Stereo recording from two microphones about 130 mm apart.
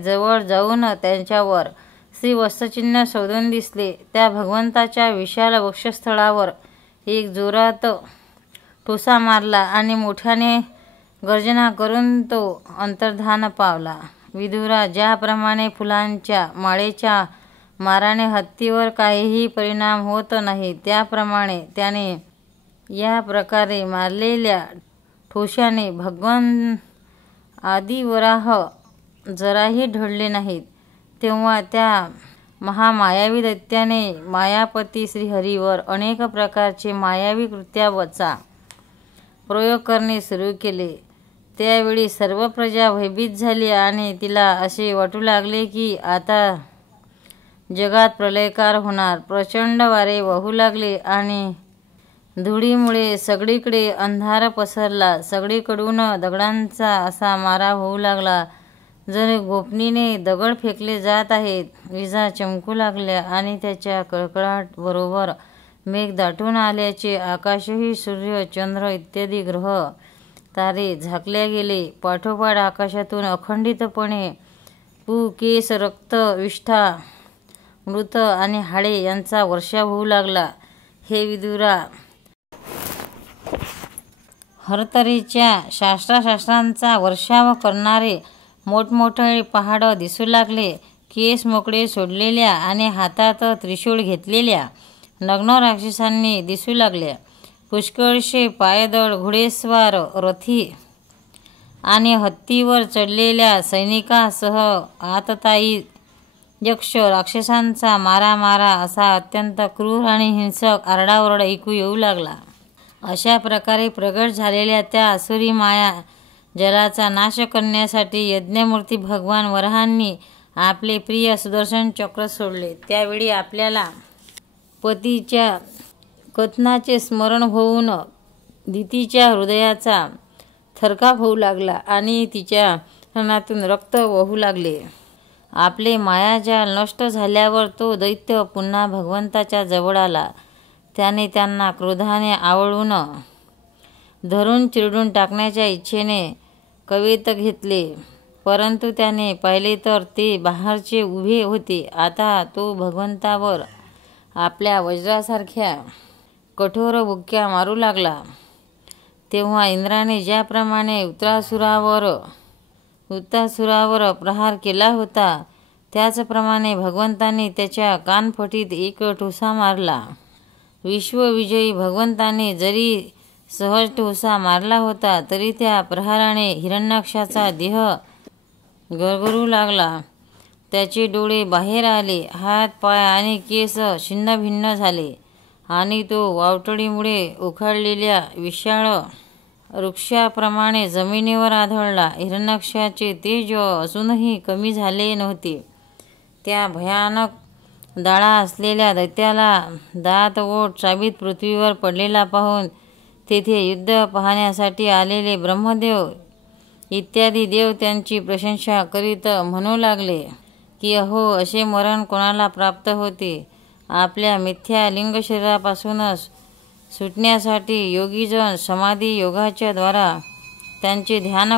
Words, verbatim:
जवळ जाऊन त्यांच्यावर श्री वत्सचिन्ह शोधून दिसले. त्या भगवंताच्या विशाल वक्षस्थळावर एक जोरात ठोसा मारला आणि मोठ्याने गर्जना करून तो अंतर्धान पावला. विदुरा, ज्याप्रमाणे फुलांच्या माळेच्या माराने हत्तीवर काहीही परिणाम होत नाही, त्याप्रमाणे त्याने या प्रकारे मारलेल्या ठोशाने भगवान आदिवराह जराही ढळले नाहीत. तेव्हा त्या महामायावी दैत्याने मायापती श्रीहरीवर अनेक प्रकारचे मायावी कृत्यावचा प्रयोग करणे सुरू केले. त्यावेळी सर्व प्रजा भयभीत झाली आणि तिला असे वाटू लागले की आता जगात प्रलयकार होणार. प्रचंड वारे वाहू लागले आणि धुळीमुळे सगळीकडे अंधार पसरला. सगळीकडून दगडांचा असा मारा होऊ लागला जणू गोफणीने दगड फेकले जात आहेत. विजा चमकू लागल्या आणि त्याच्या कळकळाट बरोबर मेघ दाटून आल्याचे आकाशही सूर्य चंद्र इत्यादी ग्रह तारे झाकल्या गेले. पाठोपाठ आकाशातून अखंडितपणे पू केस रक्त विष्ठा मृत आणि हाडे यांचा वर्षाव होऊ लागला. हे विदुरा, हरतरीच्या शास्त्राशास्त्रांचा वर्षाव करणारे मोठमोठे पहाड दिसू लागले. केस मोकळे सोडलेल्या आणि हातात त्रिशूळ घेतलेल्या नग्न राक्षसांनी दिसू लागल्या. पुष्कळशे पायदळ, घोडेस्वार, रथी आणि हत्तीवर चढलेल्या सैनिकासह आततायी यक्ष राक्षसांचा मारा मारा असा अत्यंत क्रूर आणि हिंसक आरडाओरडा ऐकू येऊ लागला. अशा प्रकारे प्रगट झालेल्या त्या असुरी माया जलाचा नाश करण्यासाठी यज्ञमूर्ती भगवान वराहांनी आपले प्रिय सुदर्शन चक्र सोडले. त्यावेळी आपल्याला पतीच्या कथनाचे स्मरण होऊन दितीच्या हृदयाचा थरकाप होऊ लागला आणि तिच्या रणातून रक्त वाहू लागले. आपले मायाजाल नष्ट झाल्यावर तो दैत्य पुन्हा भगवंताच्या जवळ आला. त्याने त्यांना क्रोधाने आवळून धरून चिरडून टाकण्याच्या इच्छेने कवेत घेतले, परंतु त्याने पाहिले तर ते बाहेरचे उभे होते. आता तो भगवंतावर आपल्या वज्रासारख्या कठोर बुक्क्या मारू लागला. तेव्हा इंद्राने ज्याप्रमाणे उत्तरासुरावर उत्तासुरावर प्रहार केला होता त्याचप्रमाणे भगवंताने त्याच्या कानफटीत एक ठोसा मारला. विश्वविजयी भगवंताने जरी सहज ठोसा मारला होता तरी त्या प्रहाराने हिरण्याक्षाचा देह गरगरू लागला. त्याचे डोळे बाहेर आले, हात पाय आणि केस छिन्नभिन्न झाले आणि तो वावटळीमुळे उखाडलेल्या विशाळ वृक्षाप्रमाणे जमिनीवर आढळला. हिरण्याक्षाचे तेज अजूनही कमी झाले नव्हते. त्या भयानक दाढा असलेल्या दैत्याला दात ओठ चाबीत पृथ्वीवर पडलेला पाहून तेथे युद्ध पाहण्यासाठी आलेले ब्रह्मदेव इत्यादी देव त्यांची प्रशंसा करीत म्हणू लागले की अहो, असे मरण कोणाला प्राप्त होते. आपल्या मिथ्या लिंग शरीरापासूनच सुटण्यासाठी योगीजन समाधी योगाच्या द्वारा त्यांचे ध्यान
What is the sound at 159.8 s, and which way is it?
Speech, 55° left (ahead or behind).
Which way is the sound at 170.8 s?
45° left (ahead or behind).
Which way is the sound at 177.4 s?
55° left (ahead or behind).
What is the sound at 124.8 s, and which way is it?
A woman's voice, 60° left (ahead or behind).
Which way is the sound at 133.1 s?
55° left (ahead or behind).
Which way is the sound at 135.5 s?
55° left (ahead or behind).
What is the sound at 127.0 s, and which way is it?
A woman's voice, 50° left (ahead or behind).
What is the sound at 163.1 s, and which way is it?
A woman's voice, 50° left (ahead or behind).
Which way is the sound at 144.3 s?
55° left (ahead or behind).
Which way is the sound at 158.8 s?
55° left (ahead or behind).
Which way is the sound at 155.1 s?
35° left (ahead or behind).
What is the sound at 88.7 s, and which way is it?
Speech, 45° left (ahead or behind).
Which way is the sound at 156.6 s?
55° left (ahead or behind).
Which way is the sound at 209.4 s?
30° left (ahead or behind).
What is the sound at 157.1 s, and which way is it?
Speech, 35° left (ahead or behind).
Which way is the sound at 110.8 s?
50° left (ahead or behind).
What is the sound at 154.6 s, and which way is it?
Speech, 30° left (ahead or behind).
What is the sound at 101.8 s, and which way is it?
Speech, 50° left (ahead or behind).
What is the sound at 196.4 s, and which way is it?
Speech, 35° left (ahead or behind).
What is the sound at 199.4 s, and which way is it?
A woman's voice, 55° left (ahead or behind).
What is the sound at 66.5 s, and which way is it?
Speech, 20° left (ahead or behind).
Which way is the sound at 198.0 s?
55° left (ahead or behind).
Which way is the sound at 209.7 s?
40° left (ahead or behind).